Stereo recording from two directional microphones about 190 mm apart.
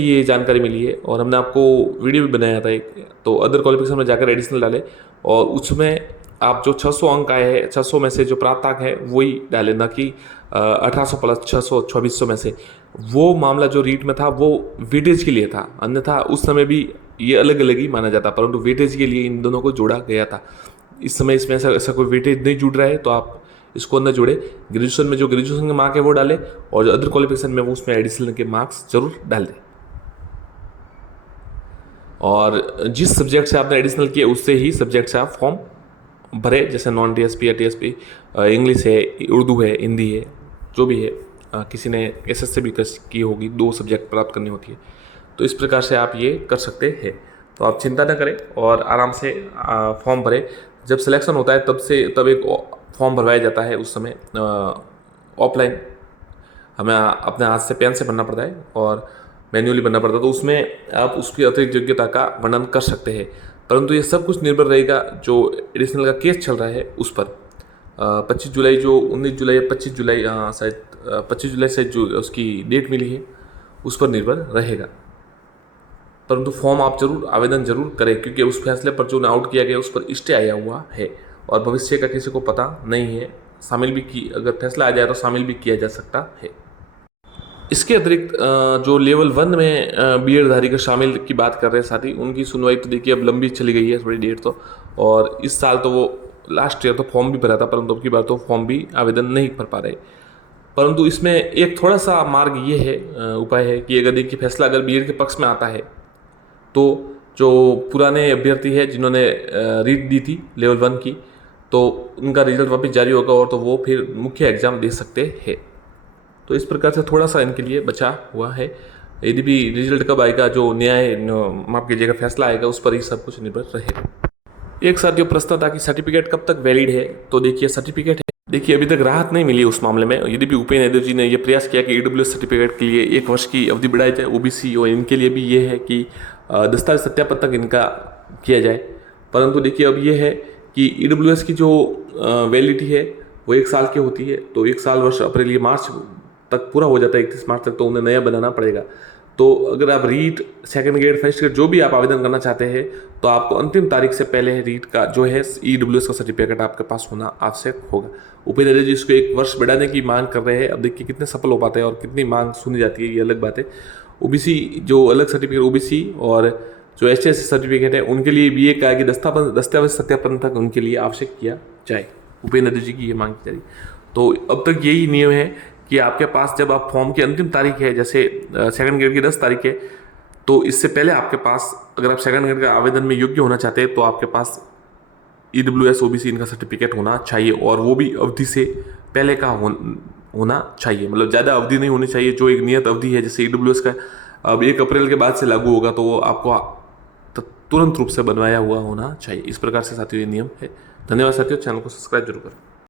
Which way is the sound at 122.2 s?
35° right (ahead or behind).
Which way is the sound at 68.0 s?
30° right (ahead or behind).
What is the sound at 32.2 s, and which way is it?
Speech, 35° right (ahead or behind).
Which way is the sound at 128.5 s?
45° right (ahead or behind).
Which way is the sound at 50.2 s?
25° right (ahead or behind).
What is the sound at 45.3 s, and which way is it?
Speech, 30° right (ahead or behind).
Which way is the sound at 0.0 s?
35° right (ahead or behind).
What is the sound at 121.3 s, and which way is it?
Speech, 50° right (ahead or behind).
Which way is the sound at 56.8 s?
30° right (ahead or behind).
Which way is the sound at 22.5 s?
40° right (ahead or behind).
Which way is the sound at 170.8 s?
30° right (ahead or behind).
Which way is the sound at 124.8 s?
45° right (ahead or behind).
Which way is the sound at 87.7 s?
40° right (ahead or behind).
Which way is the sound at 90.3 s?
35° right (ahead or behind).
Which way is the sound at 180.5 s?
50° right (ahead or behind).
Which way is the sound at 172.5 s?
50° right (ahead or behind).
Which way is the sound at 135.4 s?
45° right (ahead or behind).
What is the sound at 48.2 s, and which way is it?
Speech, 5° right (ahead or behind).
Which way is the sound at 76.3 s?
25° right (ahead or behind).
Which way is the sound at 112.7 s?
30° right (ahead or behind).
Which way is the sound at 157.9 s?
40° right (ahead or behind).